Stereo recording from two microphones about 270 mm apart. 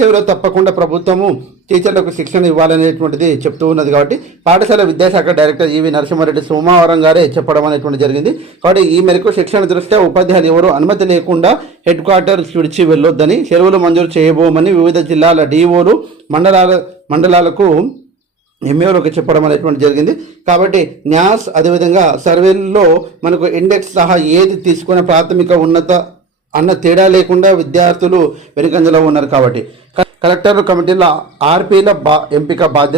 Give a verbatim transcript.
తప్పకుండా ప్రభుత్వము టీచర్లకు శిక్షణ ఇవ్వాలనేటువంటిది చెప్తూ ఉన్నది. కాబట్టి పాఠశాల విద్యాశాఖ డైరెక్టర్ ఈవి నరసింహారెడ్డి సోమవారం గారే చెప్పడం అనేటువంటి జరిగింది. కాబట్టి ఈ మేరకు శిక్షణ దృష్ట్యా ఉపాధ్యాయులు ఎవరు అనుమతి లేకుండా హెడ్ క్వార్టర్స్ విడిచి వెళ్ళొద్దని, సెలవులు మంజూరు చేయబోమని వివిధ జిల్లాల డిఓలు మండలాల మండలాలకు ఎంఏఓలకు చెప్పడం అనేటువంటి జరిగింది. కాబట్టి న్యాస్ అదేవిధంగా సర్వేల్లో మనకు ఇండెక్స్ సహా ఏది తీసుకున్న ప్రాథమిక ఉన్నత అన్న తేడా లేకుండా విద్యార్థులు వెనుకంజలో ఉన్నారు. కాబట్టి కలెక్టర్ కమిటీల ఆర్పీల బా ఎంపిక బాధ్యత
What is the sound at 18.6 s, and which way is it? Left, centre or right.
A man's voice, right.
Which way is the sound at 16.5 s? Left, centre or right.
Right.